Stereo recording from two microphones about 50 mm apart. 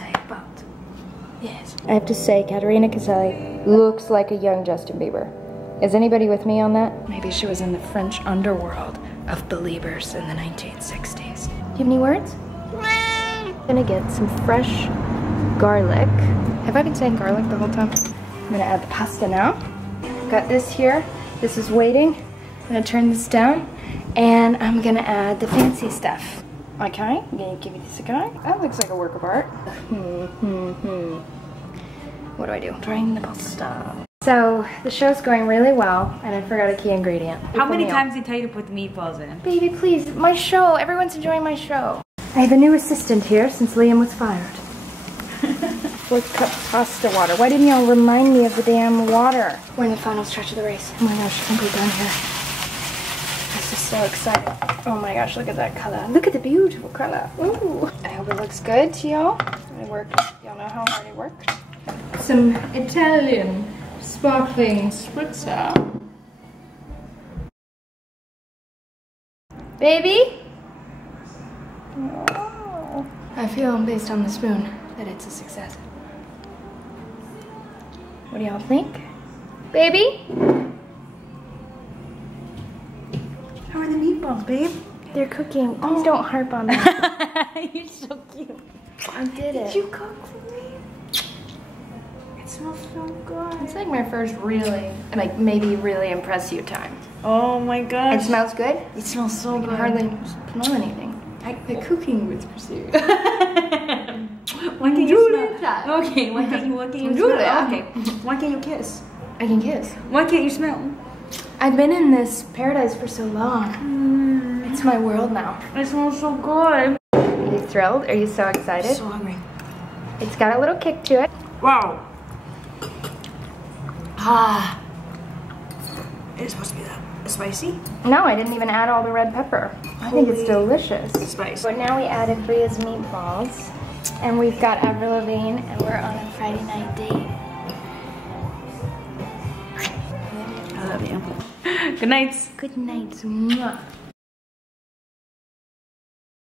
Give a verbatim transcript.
But yes, I have to say, Caterina Caselli looks like a young Justin Bieber. Is anybody with me on that? Maybe she was in the French underworld of Beliebers in the nineteen sixties. Do you have any words? I'm gonna get some fresh garlic. Have I been saying garlic the whole time? I'm gonna add the pasta now. Got this here. This is waiting. I'm gonna turn this down, and I'm gonna add the fancy stuff. Okay, I'm gonna give you this a go. That looks like a work of art. Hmm, hmm, hmm. What do I do? Drain the pasta. So, the show's going really well, and I forgot a key ingredient. How many times did I tell you to put the meatballs in? Baby, please, my show. Everyone's enjoying my show. I have a new assistant here since Liam was fired. Fourth cup pasta water. Why didn't y'all remind me of the damn water? We're in the final stretch of the race. Oh my gosh, I think we're done here. This is so exciting. Oh my gosh, look at that color. Look at the beautiful color. Ooh. I hope it looks good to y'all. I worked. Y'all know how hard I worked. Some Italian sparkling spritzer. Baby? Oh. I feel, based on the spoon, that it's a success. What do y'all think? Baby? How are the meatballs, babe? They're cooking. Please oh. don't harp on them. You're so cute. I did, did it. Did you cook for me? It smells so good. It's like my first really, like maybe really impress you time. Oh my gosh. It smells good? It smells so good. I can hardly smell anything. I, the cooking was pursued. What can you smell? That. Okay, what can you, what can you smell? That. Okay, why can't you kiss? I can kiss. Why can't you smell? I've been in this paradise for so long. Mm. It's my world now. It smells so good. Are you thrilled? Are you so excited? So hungry. It's got a little kick to it. Wow. Ah. It's supposed to be that spicy? No, I didn't even add all the red pepper. I Holy think it's delicious. Spice. But now we added Bria's meatballs. And we've got Avril Lavigne, and we're on a Friday night date. I love you. Good night. Good night. Mwah.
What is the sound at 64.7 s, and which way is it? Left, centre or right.
A woman's voice, centre.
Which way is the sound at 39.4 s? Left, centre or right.
Left.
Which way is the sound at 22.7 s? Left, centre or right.
Centre.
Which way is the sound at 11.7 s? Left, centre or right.
Centre.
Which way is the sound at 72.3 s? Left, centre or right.
Centre.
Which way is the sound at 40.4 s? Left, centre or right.
Centre.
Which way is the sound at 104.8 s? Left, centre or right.
Centre.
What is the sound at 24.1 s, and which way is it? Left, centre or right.
Speech, centre.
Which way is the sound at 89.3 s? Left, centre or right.
Centre.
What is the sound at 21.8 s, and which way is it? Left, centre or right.
Speech, left.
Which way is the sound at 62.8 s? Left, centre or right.
Left.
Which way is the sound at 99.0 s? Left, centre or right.
Centre.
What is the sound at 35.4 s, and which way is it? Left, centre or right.
Speech, left.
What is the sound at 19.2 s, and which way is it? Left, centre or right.
A woman's voice, centre.